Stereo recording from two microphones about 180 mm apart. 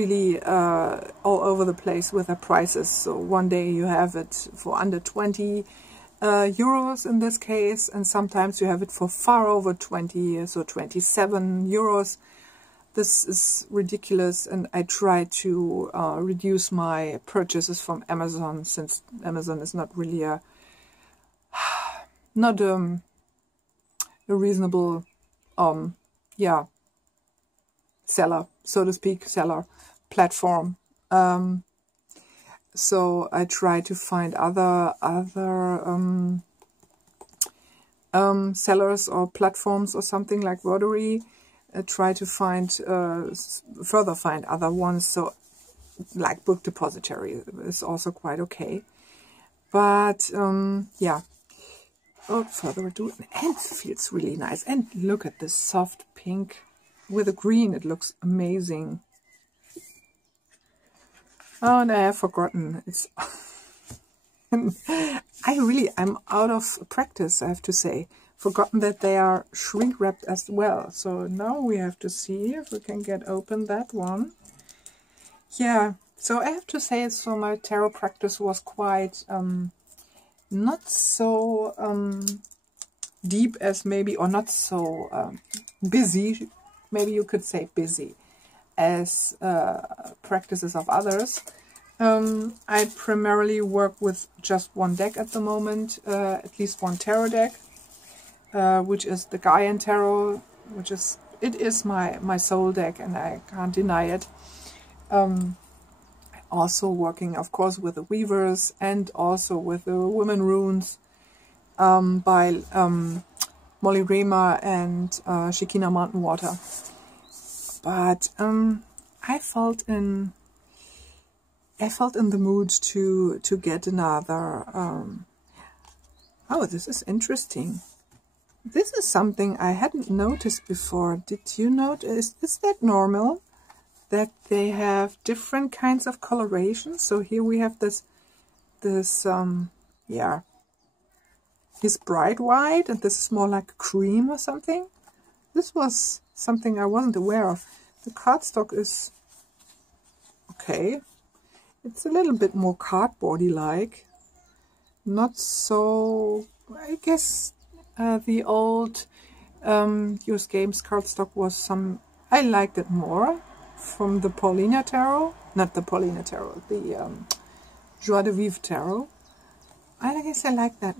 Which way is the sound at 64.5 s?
10° right (ahead or behind).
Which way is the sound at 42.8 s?
10° right (ahead or behind).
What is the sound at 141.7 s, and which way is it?
Speech, 15° right (ahead or behind).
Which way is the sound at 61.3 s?
10° right (ahead or behind).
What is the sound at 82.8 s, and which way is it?
Speech, 5° right (ahead or behind).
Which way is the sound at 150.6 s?
15° right (ahead or behind).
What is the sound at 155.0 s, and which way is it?
Speech, 20° right (ahead or behind).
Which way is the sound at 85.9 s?
15° right (ahead or behind).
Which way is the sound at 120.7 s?
15° right (ahead or behind).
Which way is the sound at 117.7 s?
20° right (ahead or behind).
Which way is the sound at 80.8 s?
10° left (ahead or behind).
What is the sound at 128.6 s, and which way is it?
Speech, 15° right (ahead or behind).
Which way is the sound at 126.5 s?
15° right (ahead or behind).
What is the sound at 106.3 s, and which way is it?
Speech, 15° right (ahead or behind).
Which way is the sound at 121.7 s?
15° right (ahead or behind).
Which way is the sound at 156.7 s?
15° right (ahead or behind).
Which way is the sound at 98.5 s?
10° left (ahead or behind).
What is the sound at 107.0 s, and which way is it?
Speech, 15° right (ahead or behind).